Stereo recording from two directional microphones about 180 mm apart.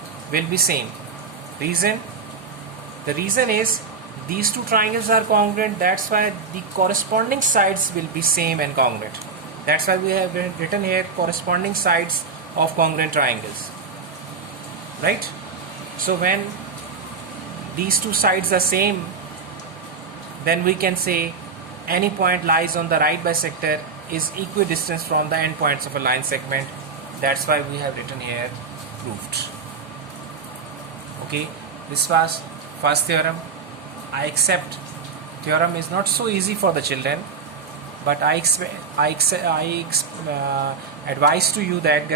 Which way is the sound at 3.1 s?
55° right (ahead or behind).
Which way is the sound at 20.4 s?
55° right (ahead or behind).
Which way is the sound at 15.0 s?
60° right (ahead or behind).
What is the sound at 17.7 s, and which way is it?
Speech, 55° right (ahead or behind).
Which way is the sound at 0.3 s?
55° right (ahead or behind).